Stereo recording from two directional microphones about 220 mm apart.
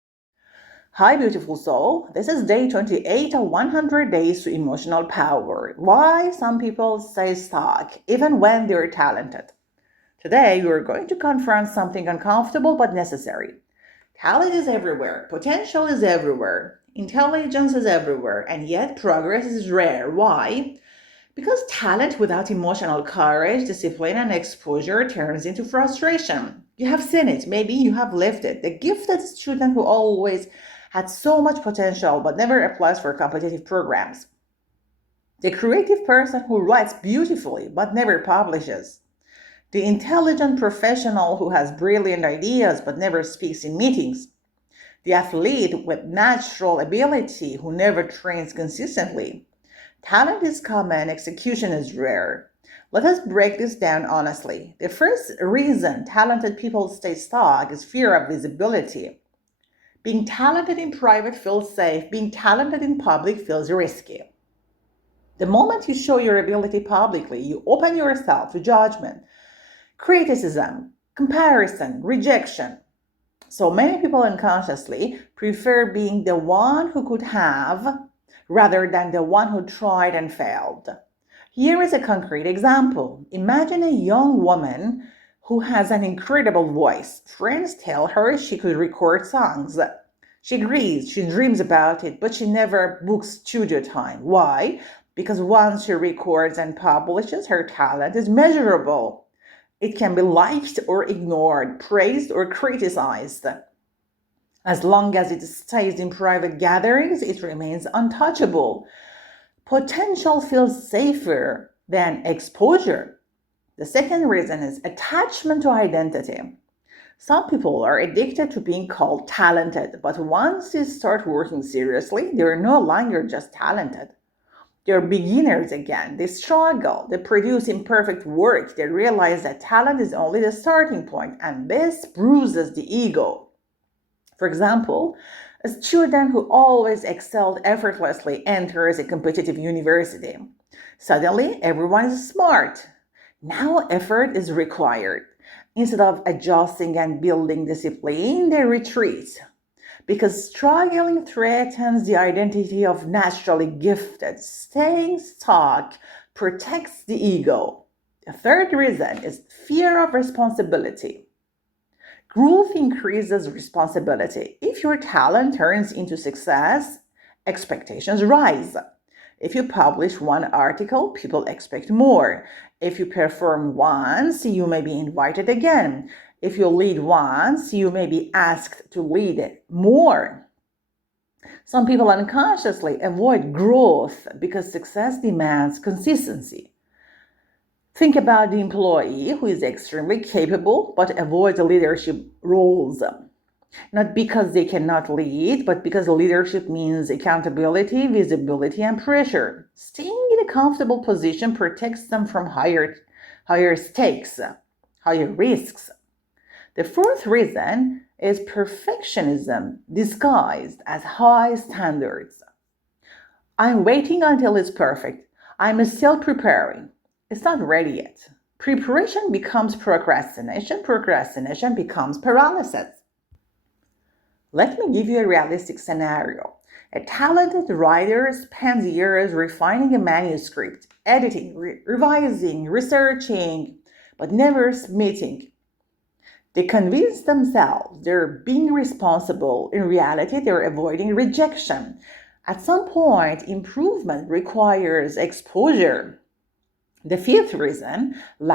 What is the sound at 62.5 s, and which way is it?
A woman's voice, 15° right (ahead or behind).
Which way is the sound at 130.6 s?
10° right (ahead or behind).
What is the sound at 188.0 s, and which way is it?
A woman's voice, 10° right (ahead or behind).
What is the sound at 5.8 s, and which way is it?
A woman's voice, 15° right (ahead or behind).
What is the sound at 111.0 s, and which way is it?
Speech, 60° right (ahead or behind).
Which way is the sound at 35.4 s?
15° right (ahead or behind).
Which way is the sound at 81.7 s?
15° right (ahead or behind).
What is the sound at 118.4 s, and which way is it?
A woman's voice, 10° right (ahead or behind).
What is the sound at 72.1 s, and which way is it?
Speech, 65° right (ahead or behind).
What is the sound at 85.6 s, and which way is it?
Speech, 65° right (ahead or behind).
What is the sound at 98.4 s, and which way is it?
Speech, 10° right (ahead or behind).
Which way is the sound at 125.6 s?
10° right (ahead or behind).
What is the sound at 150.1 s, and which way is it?
A woman's voice, 10° right (ahead or behind).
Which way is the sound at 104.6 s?
15° right (ahead or behind).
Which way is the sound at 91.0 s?
15° right (ahead or behind).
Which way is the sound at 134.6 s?
10° right (ahead or behind).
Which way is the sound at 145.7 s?
10° right (ahead or behind).